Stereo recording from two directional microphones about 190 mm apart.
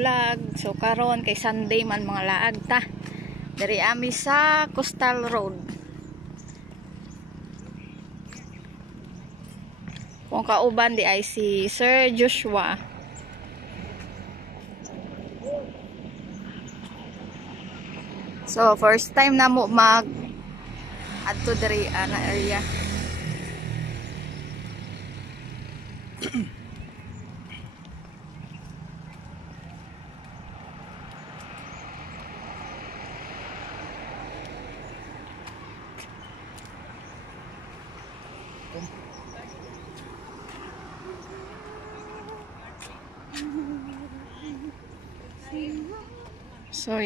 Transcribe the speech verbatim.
vlog. So karon kay Sunday man mga laag ta. Dari ami sa Coastal Road. Kung kauban di ay si Sir Joshua. So first time na mo mag adto diri ana area. So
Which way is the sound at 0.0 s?
35° right (ahead or behind).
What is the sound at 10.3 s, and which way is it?
Speech, 25° right (ahead or behind).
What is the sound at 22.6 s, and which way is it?
Vehicle, 60° right (ahead or behind).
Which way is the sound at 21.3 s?
15° right (ahead or behind).